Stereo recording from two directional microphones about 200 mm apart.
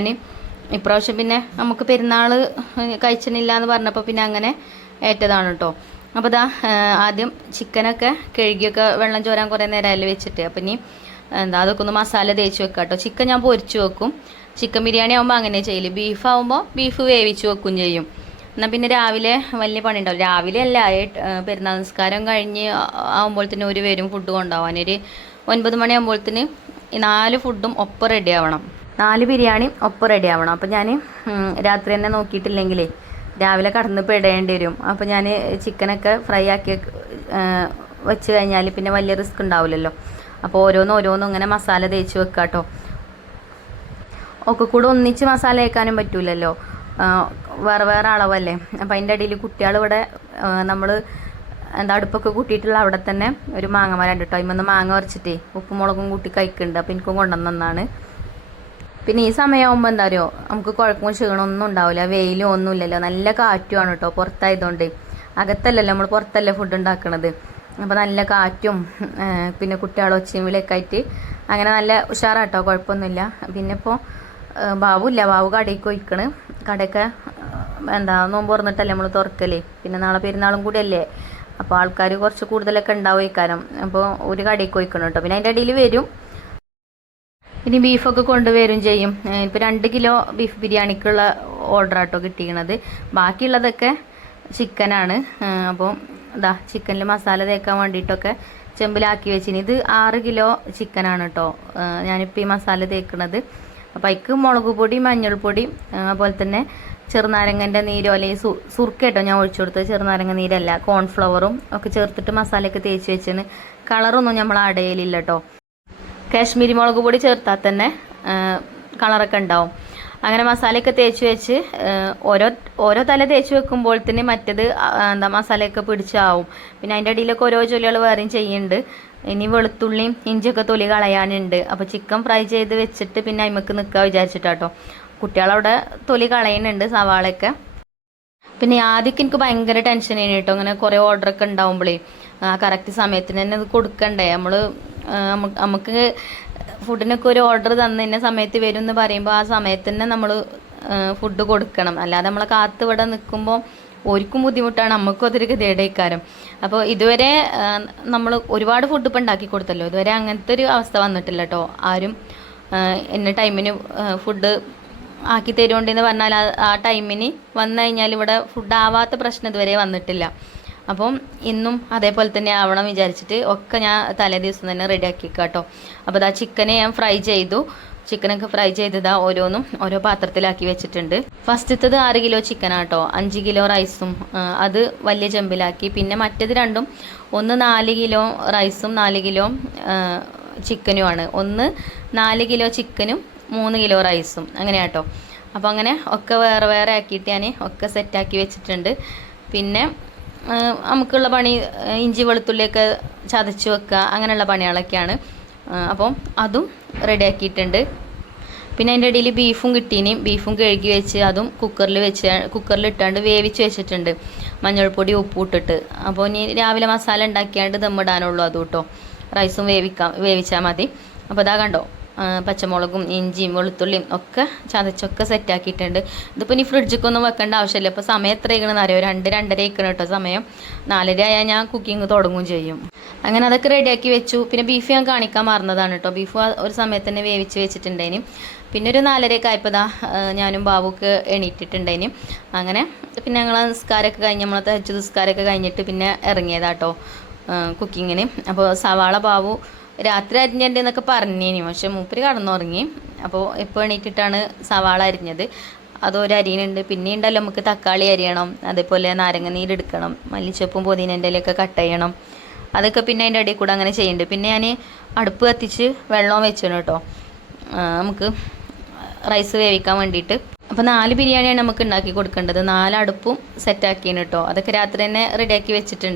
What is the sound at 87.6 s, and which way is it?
A woman's voice, 15° right (ahead or behind).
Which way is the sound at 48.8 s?
40° right (ahead or behind).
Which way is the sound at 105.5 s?
15° right (ahead or behind).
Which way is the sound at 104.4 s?
10° right (ahead or behind).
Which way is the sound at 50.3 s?
10° right (ahead or behind).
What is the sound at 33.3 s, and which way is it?
A woman's voice, 10° right (ahead or behind).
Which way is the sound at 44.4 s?
10° right (ahead or behind).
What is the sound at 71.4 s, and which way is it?
A woman's voice, 15° right (ahead or behind).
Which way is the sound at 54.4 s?
10° right (ahead or behind).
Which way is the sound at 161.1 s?
5° right (ahead or behind).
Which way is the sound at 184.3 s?
10° right (ahead or behind).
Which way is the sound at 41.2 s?
5° right (ahead or behind).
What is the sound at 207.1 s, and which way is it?
A woman's voice, 10° right (ahead or behind).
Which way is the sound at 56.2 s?
35° right (ahead or behind).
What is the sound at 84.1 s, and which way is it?
Speech, 30° right (ahead or behind).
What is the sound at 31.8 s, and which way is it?
A woman's voice, 35° right (ahead or behind).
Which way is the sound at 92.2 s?
15° right (ahead or behind).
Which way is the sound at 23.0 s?
5° right (ahead or behind).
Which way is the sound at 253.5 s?
10° right (ahead or behind).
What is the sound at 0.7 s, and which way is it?
A woman's voice, 10° right (ahead or behind).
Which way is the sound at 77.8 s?
10° right (ahead or behind).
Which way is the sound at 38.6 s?
35° right (ahead or behind).